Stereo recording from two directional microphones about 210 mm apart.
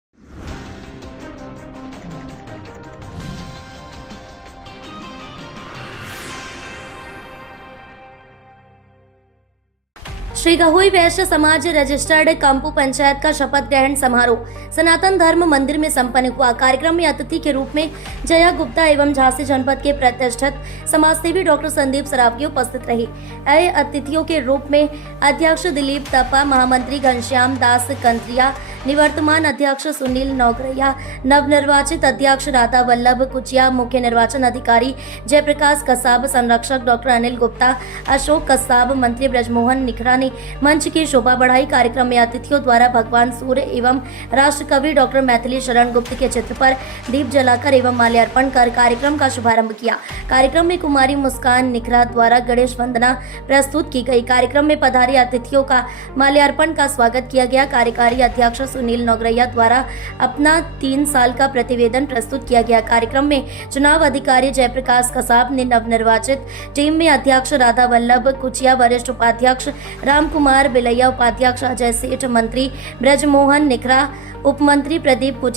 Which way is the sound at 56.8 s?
40° right (ahead or behind).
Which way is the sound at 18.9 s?
35° right (ahead or behind).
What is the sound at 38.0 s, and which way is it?
A woman's voice, 40° right (ahead or behind).